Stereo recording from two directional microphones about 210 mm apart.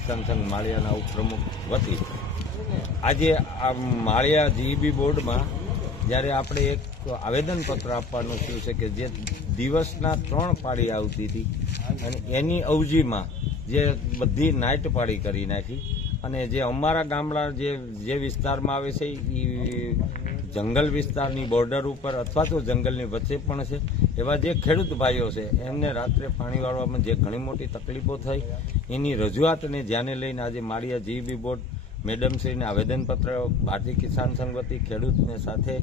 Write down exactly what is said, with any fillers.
સંઘ માળિયાના ઉપપ્રમુખ વતી આજે આ માળિયા જીઈબી બોર્ડમાં જ્યારે આપણે એક આવેદનપત્ર આપવાનું થયું છે કે જે દિવસના ત્રણ પાળી આવતી હતી અને એની અવજીમાં જે બધી નાઇટ પાળી કરી નાખી અને જે અમારા ગામડા જે જે વિસ્તારમાં આવે છે એ જંગલ વિસ્તારની બોર્ડર ઉપર અથવા તો જંગલની વચ્ચે પણ છે એવા જે ખેડૂત ભાઈઓ છે એમને રાત્રે પાણી વાળવામાં જે ઘણી મોટી તકલીફો થઈ એની રજૂઆતને ધ્યાને લઈને આજે માળિયા જીઈબી બોર્ડ મેડમશ્રીને આવેદનપત્ર ભારતીય કિસાન સંઘ વતી ખેડૂતને સાથે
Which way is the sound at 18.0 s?
30° left (ahead or behind).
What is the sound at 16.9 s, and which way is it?
Speech, 10° left (ahead or behind).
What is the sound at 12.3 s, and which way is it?
Speech, 35° left (ahead or behind).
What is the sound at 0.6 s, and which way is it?
Speech, 15° left (ahead or behind).